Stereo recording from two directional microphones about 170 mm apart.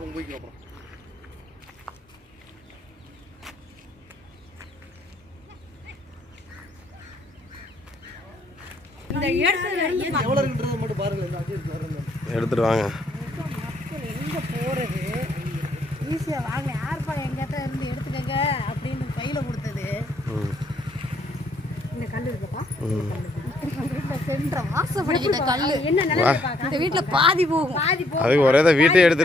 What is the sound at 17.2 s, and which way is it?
Vehicle, 20° left (ahead or behind).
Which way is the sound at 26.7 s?
30° right (ahead or behind).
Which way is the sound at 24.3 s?
15° right (ahead or behind).